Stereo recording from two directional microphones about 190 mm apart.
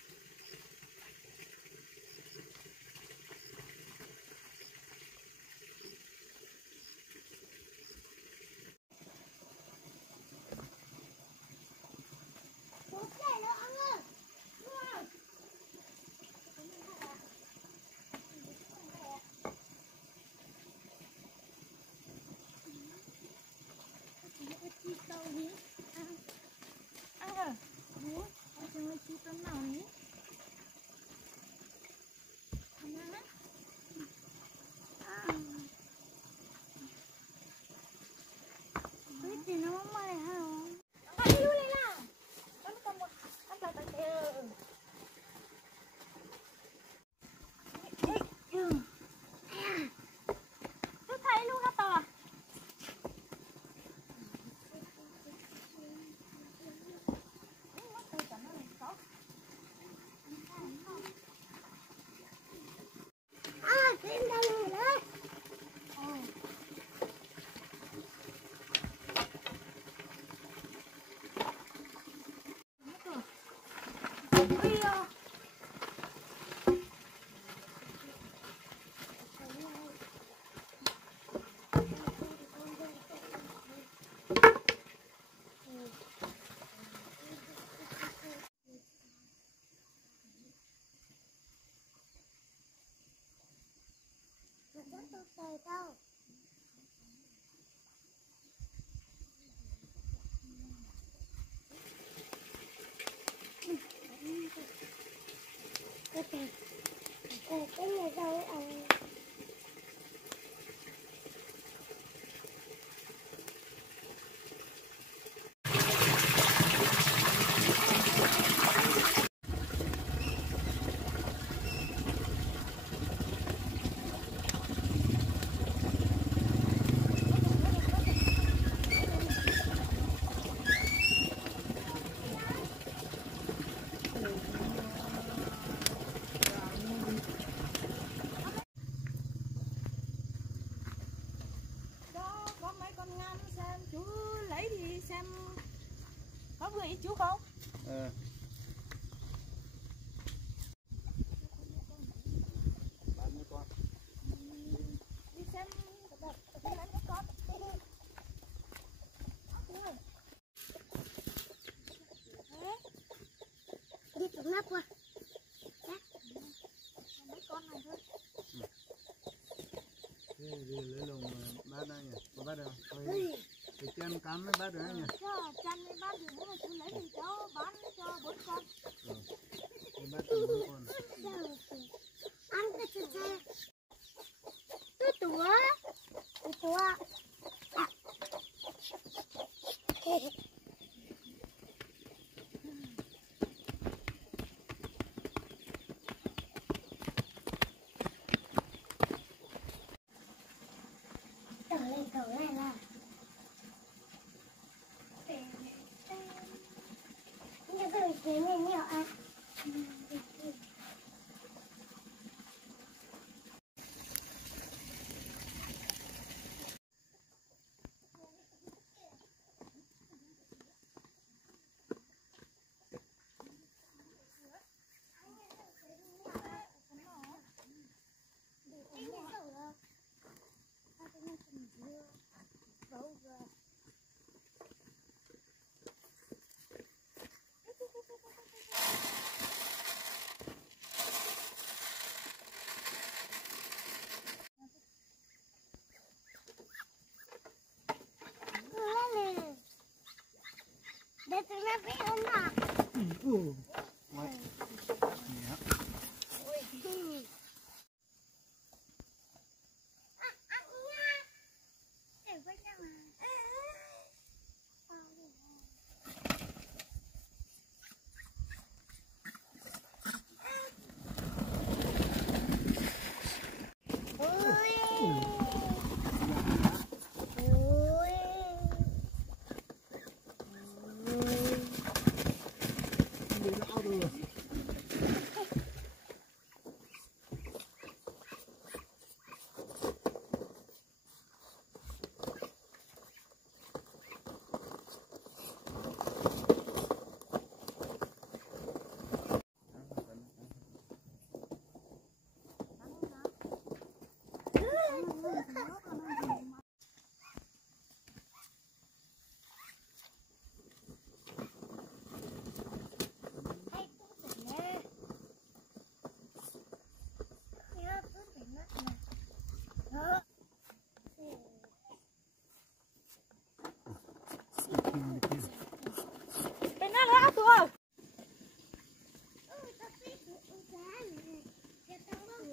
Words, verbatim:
Trời đâu cái cái cái này đâu ăn gửi chú không? Ừ. Bán mấy con. Đi xem đợt đi bán mấy con. Đi tụi nắp qua. Mấy con này thôi. Ừ. Đi lấy lồng bát đây nhỉ? Có bát đâu? Thì chân cắm mới bắt được nhỉ? Cho chân mới bắt được, nếu mà chú lấy thì cháu bán cho bốn con. Ừ, tôi bắt cho bốn con. Ăn cái chè. Tutua. Tutua. Cậu lên cậu lên là. Như vậy thì mình nhiều à. Ừ. Vậy. Nhé.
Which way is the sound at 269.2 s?
10° left (ahead or behind).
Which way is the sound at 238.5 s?
20° right (ahead or behind).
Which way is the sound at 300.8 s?
25° left (ahead or behind).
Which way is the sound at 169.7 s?
35° right (ahead or behind).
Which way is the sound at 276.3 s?
Centre (ahead or behind).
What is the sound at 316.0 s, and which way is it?
Insect, 20° left (ahead or behind).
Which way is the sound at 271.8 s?
50° left (ahead or behind).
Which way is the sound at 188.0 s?
20° right (ahead or behind).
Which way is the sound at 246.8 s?
5° left (ahead or behind).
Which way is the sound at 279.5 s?
15° left (ahead or behind).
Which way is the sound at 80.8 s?
20° right (ahead or behind).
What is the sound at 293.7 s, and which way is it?
Horse, 25° left (ahead or behind).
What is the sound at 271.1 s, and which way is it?
Skateboard, 15° left (ahead or behind).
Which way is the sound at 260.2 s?
60° left (ahead or behind).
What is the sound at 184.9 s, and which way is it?
Chicken, 60° left (ahead or behind).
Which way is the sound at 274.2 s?
45° left (ahead or behind).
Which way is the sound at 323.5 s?
10° left (ahead or behind).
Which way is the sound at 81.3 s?
5° left (ahead or behind).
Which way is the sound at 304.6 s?
25° right (ahead or behind).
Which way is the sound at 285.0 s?
65° right (ahead or behind).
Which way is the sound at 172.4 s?
15° left (ahead or behind).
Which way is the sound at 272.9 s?
45° left (ahead or behind).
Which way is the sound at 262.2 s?
65° left (ahead or behind).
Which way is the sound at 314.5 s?
30° left (ahead or behind).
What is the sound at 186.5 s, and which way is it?
Chicken, 10° right (ahead or behind).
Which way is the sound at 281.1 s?
15° left (ahead or behind).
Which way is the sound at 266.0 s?
5° right (ahead or behind).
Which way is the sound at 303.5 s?
25° left (ahead or behind).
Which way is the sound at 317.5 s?
30° left (ahead or behind).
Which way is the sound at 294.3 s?
20° left (ahead or behind).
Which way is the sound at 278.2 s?
25° left (ahead or behind).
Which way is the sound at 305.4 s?
20° right (ahead or behind).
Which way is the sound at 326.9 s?
15° left (ahead or behind).